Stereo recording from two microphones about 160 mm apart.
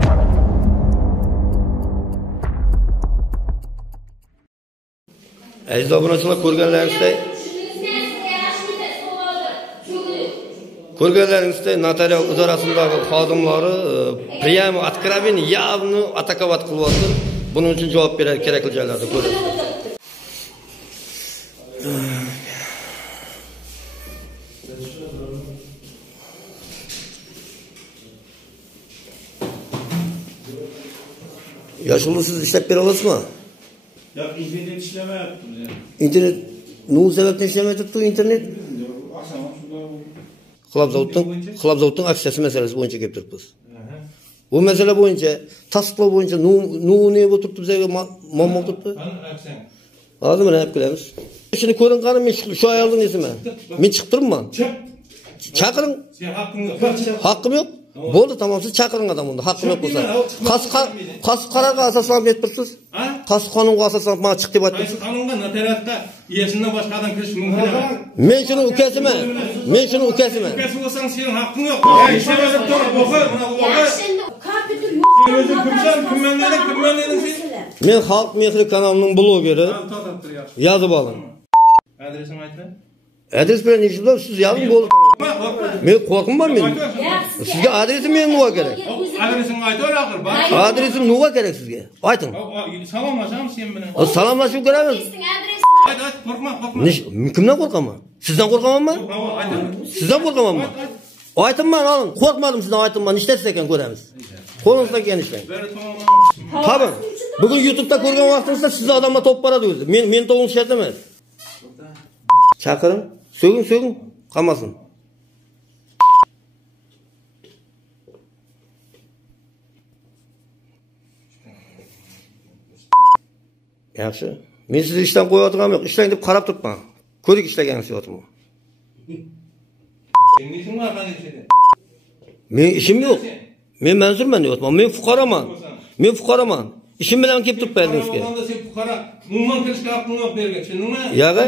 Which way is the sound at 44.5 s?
35° left (ahead or behind).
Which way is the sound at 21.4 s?
15° left (ahead or behind).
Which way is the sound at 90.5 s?
5° right (ahead or behind).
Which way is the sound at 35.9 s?
25° left (ahead or behind).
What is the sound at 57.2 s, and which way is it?
A man's voice, 35° left (ahead or behind).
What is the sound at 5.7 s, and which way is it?
A man's voice, 10° left (ahead or behind).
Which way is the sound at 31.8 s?
5° left (ahead or behind).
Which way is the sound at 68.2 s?
25° left (ahead or behind).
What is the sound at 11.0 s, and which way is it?
A man's voice, centre (ahead or behind).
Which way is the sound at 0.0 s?
Centre (ahead or behind).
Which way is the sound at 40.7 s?
30° left (ahead or behind).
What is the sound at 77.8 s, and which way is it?
A man's voice, 30° left (ahead or behind).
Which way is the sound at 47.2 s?
35° left (ahead or behind).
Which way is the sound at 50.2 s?
35° left (ahead or behind).